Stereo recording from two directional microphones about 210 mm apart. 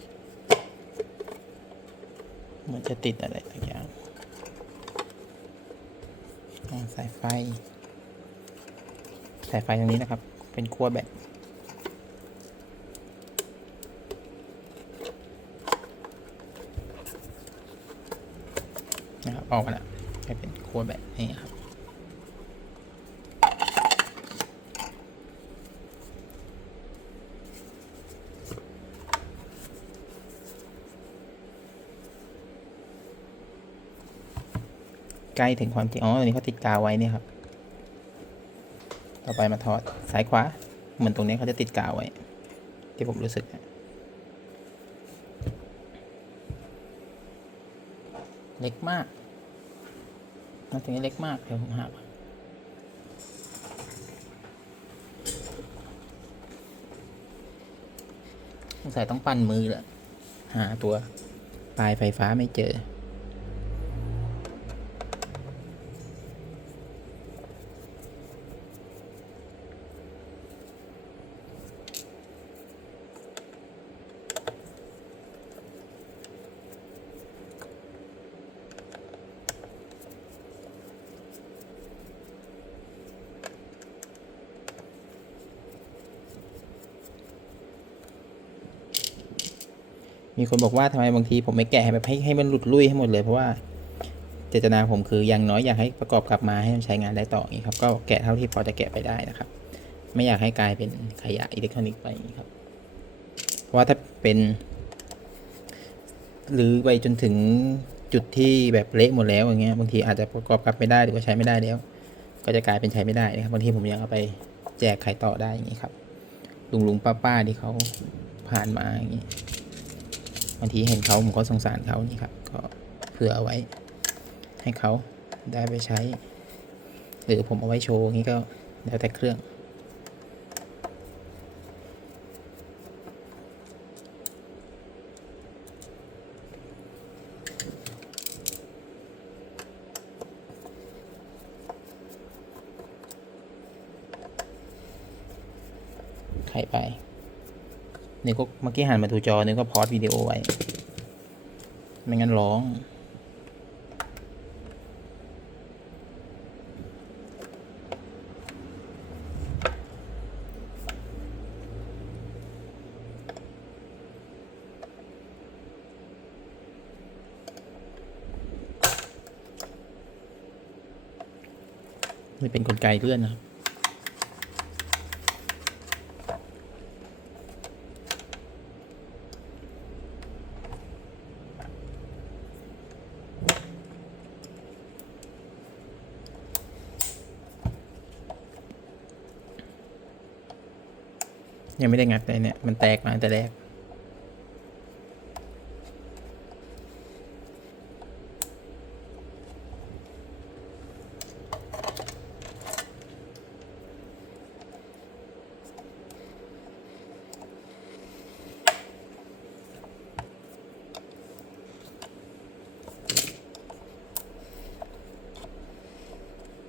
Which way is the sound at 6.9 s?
15° right (ahead or behind).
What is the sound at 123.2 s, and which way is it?
A man's voice, 90° right.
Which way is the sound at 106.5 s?
75° right (ahead or behind).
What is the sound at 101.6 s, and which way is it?
Speech, 45° right (ahead or behind).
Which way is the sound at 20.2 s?
5° left (ahead or behind).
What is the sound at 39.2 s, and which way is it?
Speech, 15° left (ahead or behind).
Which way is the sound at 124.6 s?
75° right (ahead or behind).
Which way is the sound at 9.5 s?
10° right (ahead or behind).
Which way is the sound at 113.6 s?
85° right.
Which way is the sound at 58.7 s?
Centre (ahead or behind).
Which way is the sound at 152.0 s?
15° right (ahead or behind).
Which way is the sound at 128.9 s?
65° right (ahead or behind).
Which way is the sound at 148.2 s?
20° right (ahead or behind).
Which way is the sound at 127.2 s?
40° right (ahead or behind).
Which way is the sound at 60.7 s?
Centre (ahead or behind).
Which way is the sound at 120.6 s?
30° right (ahead or behind).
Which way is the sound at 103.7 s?
30° right (ahead or behind).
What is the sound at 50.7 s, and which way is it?
Speech, 10° left (ahead or behind).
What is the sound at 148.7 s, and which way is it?
Speech, 10° right (ahead or behind).